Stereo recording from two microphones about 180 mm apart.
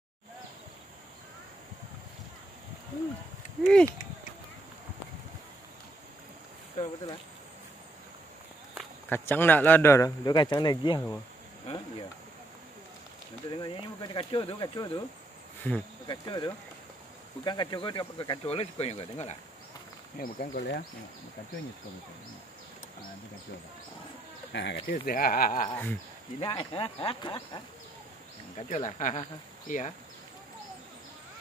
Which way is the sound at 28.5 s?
40° left (ahead or behind).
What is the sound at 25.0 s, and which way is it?
Speech, 55° left (ahead or behind).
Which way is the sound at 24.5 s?
80° left.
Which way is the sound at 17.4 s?
25° left (ahead or behind).